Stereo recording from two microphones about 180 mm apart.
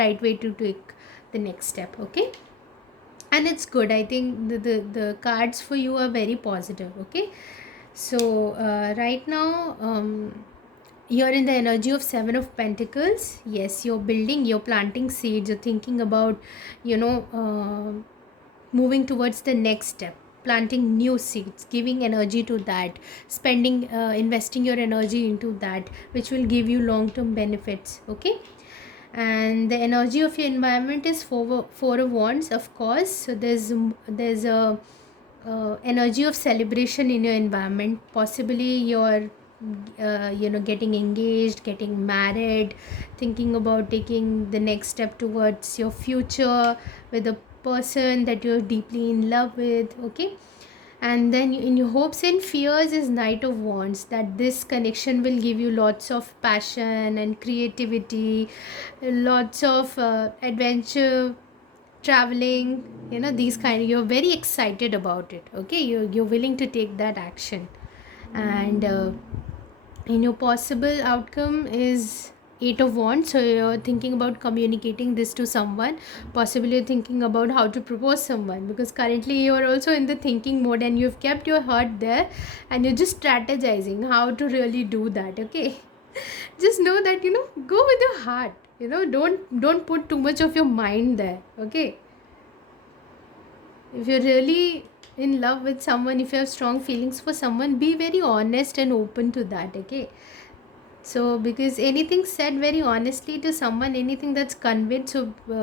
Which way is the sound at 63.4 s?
70° left (ahead or behind).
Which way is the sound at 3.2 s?
60° left (ahead or behind).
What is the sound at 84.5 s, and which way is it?
A woman's voice, 65° left (ahead or behind).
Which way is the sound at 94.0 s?
65° left (ahead or behind).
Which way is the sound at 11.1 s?
55° left (ahead or behind).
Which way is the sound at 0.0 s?
65° left (ahead or behind).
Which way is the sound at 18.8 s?
60° left (ahead or behind).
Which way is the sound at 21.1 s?
60° left (ahead or behind).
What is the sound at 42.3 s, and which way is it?
A woman's voice, 60° left (ahead or behind).